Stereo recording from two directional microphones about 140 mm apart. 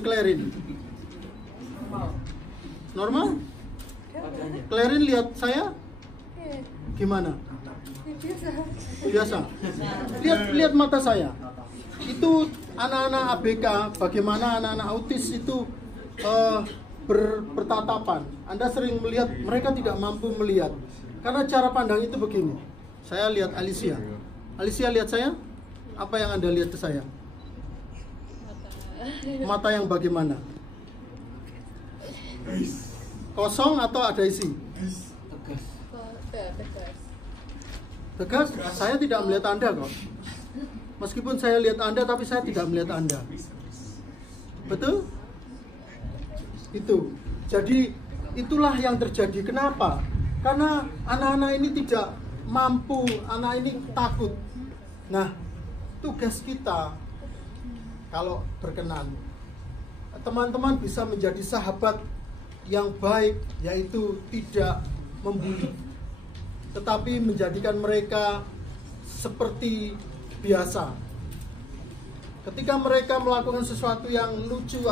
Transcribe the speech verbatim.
Clarin. Normal? Clarin lihat saya? Gimana? Biasa. Lihat lihat mata saya. Itu anak-anak A B K, bagaimana anak-anak autis itu uh, ber, bertatapan. Anda sering melihat mereka tidak mampu melihat karena cara pandang itu begini. Saya lihat Alicia. Alicia lihat saya? Apa yang Anda lihat ke saya? Mata yang bagaimana? Kosong atau ada isi? Tegas. Tegas? Saya tidak melihat Anda kok. Meskipun saya lihat Anda, tapi saya tidak melihat Anda. Betul? Itu. Jadi itulah yang terjadi. Kenapa? Karena anak-anak ini tidak mampu, anak ini takut. Nah, tugas kita kalau berkenan, teman-teman bisa menjadi sahabat yang baik, yaitu tidak membuli, tetapi menjadikan mereka seperti biasa. Ketika mereka melakukan sesuatu yang lucu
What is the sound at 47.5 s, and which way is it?
Speech, 10° left (ahead or behind).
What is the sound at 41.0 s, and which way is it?
Speech, 10° left (ahead or behind).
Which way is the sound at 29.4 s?
10° left (ahead or behind).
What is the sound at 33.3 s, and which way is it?
A man's voice, 10° left (ahead or behind).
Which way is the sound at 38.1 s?
10° left (ahead or behind).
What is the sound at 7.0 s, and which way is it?
Speech, centre (ahead or behind).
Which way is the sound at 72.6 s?
15° left (ahead or behind).